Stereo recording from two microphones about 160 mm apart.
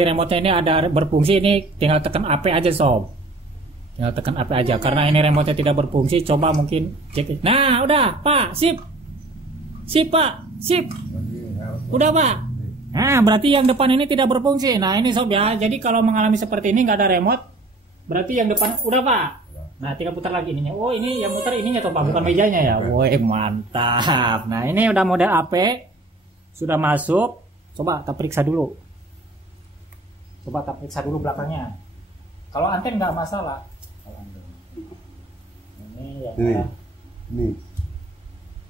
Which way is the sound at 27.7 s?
20° right (ahead or behind).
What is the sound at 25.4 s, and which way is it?
Speech, 25° right (ahead or behind).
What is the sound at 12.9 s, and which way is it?
Speech, 20° right (ahead or behind).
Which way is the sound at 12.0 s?
45° right (ahead or behind).